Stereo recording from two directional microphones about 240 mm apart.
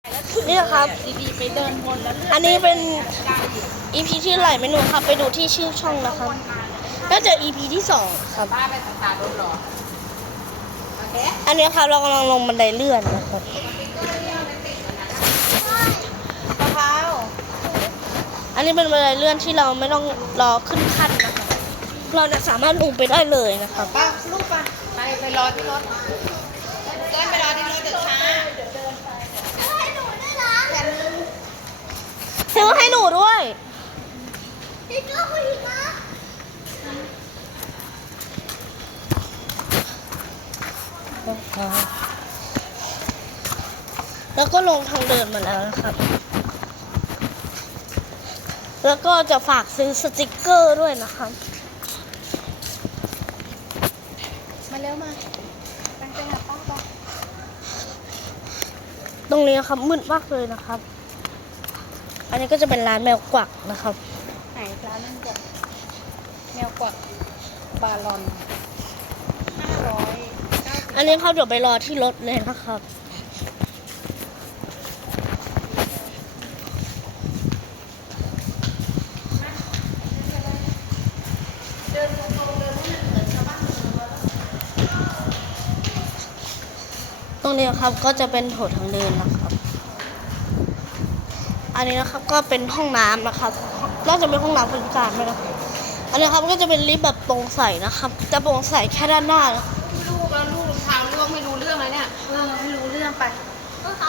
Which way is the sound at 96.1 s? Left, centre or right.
Centre.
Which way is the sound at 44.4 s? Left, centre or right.
Centre.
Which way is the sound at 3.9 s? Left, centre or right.
Centre.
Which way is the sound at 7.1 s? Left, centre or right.
Centre.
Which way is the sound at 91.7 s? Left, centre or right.
Centre.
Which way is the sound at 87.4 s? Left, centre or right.
Centre.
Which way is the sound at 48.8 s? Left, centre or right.
Centre.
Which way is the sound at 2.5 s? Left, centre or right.
Centre.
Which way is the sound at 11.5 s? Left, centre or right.
Centre.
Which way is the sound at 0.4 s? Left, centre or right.
Centre.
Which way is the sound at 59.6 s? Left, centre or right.
Centre.